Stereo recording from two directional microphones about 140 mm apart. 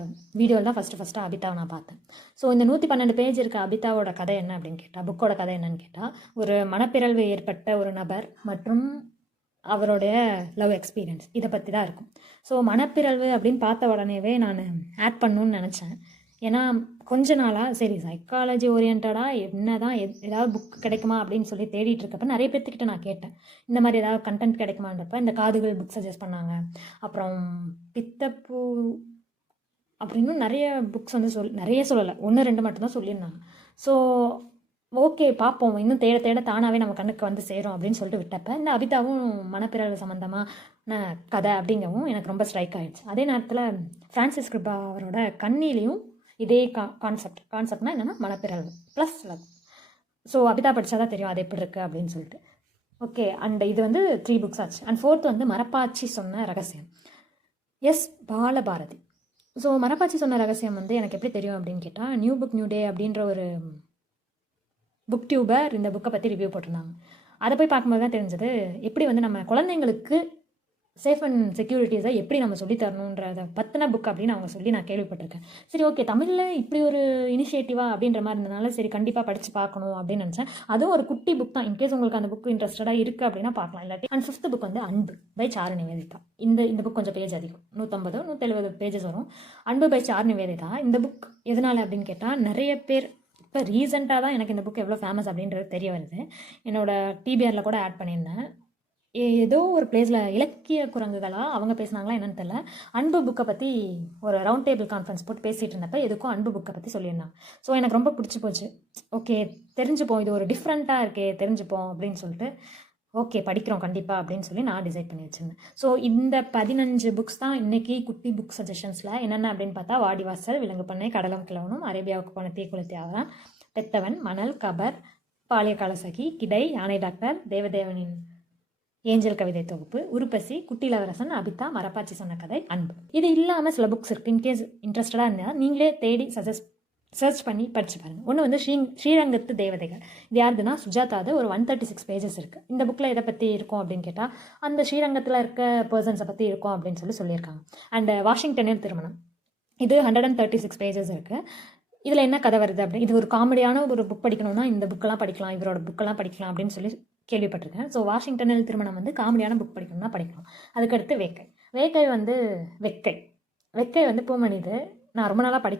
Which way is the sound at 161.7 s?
30° right (ahead or behind).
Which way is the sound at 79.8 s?
35° right (ahead or behind).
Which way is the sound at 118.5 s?
55° right (ahead or behind).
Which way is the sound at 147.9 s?
40° right (ahead or behind).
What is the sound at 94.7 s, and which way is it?
A woman's voice, 45° right (ahead or behind).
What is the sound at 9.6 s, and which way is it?
A woman's voice, 40° right (ahead or behind).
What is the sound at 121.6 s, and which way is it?
A woman's voice, 35° right (ahead or behind).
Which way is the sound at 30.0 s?
45° right (ahead or behind).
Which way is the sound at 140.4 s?
40° right (ahead or behind).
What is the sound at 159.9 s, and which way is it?
A woman's voice, 40° right (ahead or behind).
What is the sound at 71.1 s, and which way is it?
A woman's voice, 40° right (ahead or behind).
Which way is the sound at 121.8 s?
50° right (ahead or behind).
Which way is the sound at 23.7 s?
45° right (ahead or behind).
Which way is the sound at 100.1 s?
55° right (ahead or behind).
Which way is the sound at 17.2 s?
60° right (ahead or behind).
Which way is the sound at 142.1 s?
35° right (ahead or behind).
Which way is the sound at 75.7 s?
40° right (ahead or behind).